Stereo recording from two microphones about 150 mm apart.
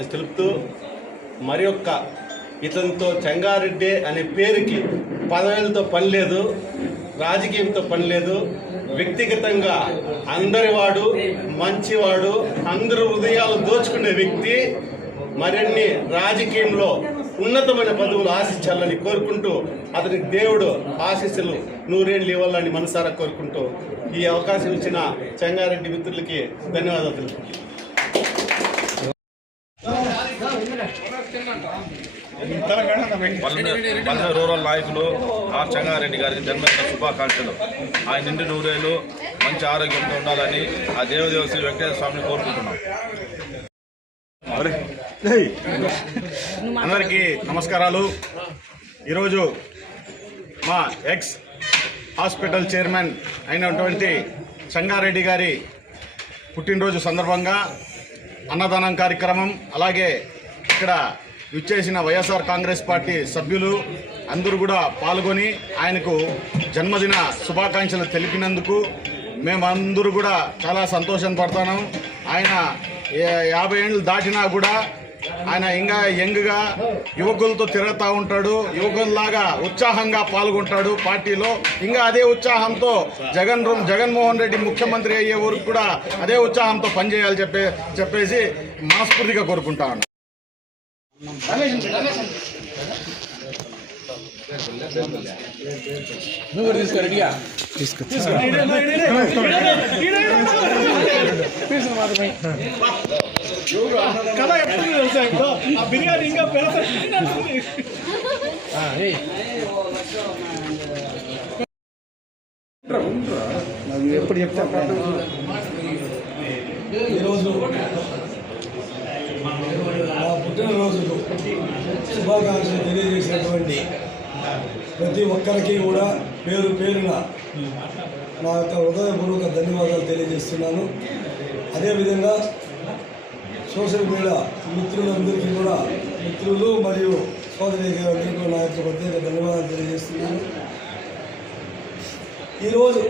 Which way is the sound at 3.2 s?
5° left (ahead or behind).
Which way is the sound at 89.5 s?
5° left (ahead or behind).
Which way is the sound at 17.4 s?
5° left (ahead or behind).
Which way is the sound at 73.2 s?
5° left (ahead or behind).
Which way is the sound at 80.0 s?
5° left (ahead or behind).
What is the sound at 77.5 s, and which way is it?
Speech, 5° left (ahead or behind).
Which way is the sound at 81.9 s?
5° left (ahead or behind).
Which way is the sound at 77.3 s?
30° left (ahead or behind).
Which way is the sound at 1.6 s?
5° left (ahead or behind).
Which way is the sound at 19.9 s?
10° left (ahead or behind).